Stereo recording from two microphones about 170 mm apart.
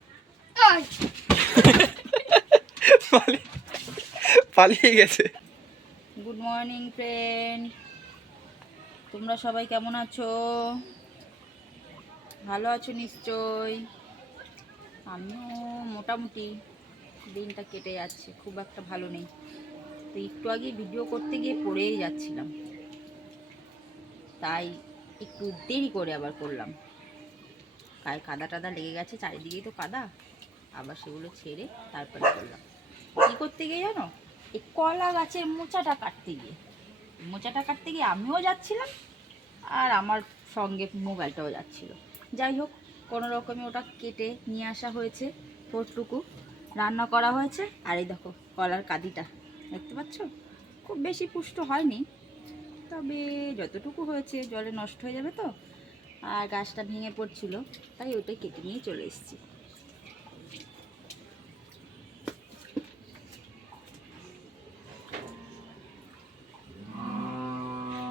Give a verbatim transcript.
পালিয়ে গেছে। Good morning friend, তোমরা সবাই কেমন আছো? ভালো আছো নিশ্চয়। আমিও মোটামুটি দিনটা কেটে যাচ্ছে, খুব একটা ভালো নেই। তো একটু আগে ভিডিও করতে গিয়ে পড়েই যাচ্ছিলাম, তাই একটু দেরি করে আবার করলাম। গায়ে কাদা টাদা লেগে গেছে, চারিদিকেই তো কাদা, আবার সেগুলো ছেড়ে তারপরে করলাম। কী করতে গিয়ে জানো, এই কলা গাছের মোচাটা কাটতে গিয়ে মোচাটা কাটতে গিয়ে আমিও যাচ্ছিলাম আর আমার সঙ্গে মোবাইলটাও যাচ্ছিল। যাই হোক, কোনো রকমে ওটা কেটে নিয়ে আসা হয়েছে, তোরটুকু রান্না করা হয়েছে। আর এই দেখো কলার কাদিটা দেখতে পাচ্ছ, খুব বেশি পুষ্ট হয়নি, তবে যতটুকু হয়েছে জলে নষ্ট হয়ে যাবে তো, আর গাছটা ভেঙে পড়ছিল, তাই ওটাই কেটে নিয়ে চলে এসেছি।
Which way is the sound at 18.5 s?
15° left (ahead or behind).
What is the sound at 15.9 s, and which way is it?
Speech, 20° left (ahead or behind).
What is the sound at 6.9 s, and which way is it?
Speech, 25° left (ahead or behind).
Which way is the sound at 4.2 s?
15° left (ahead or behind).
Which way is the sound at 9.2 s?
20° left (ahead or behind).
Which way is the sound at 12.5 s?
20° left (ahead or behind).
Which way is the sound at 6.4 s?
15° left (ahead or behind).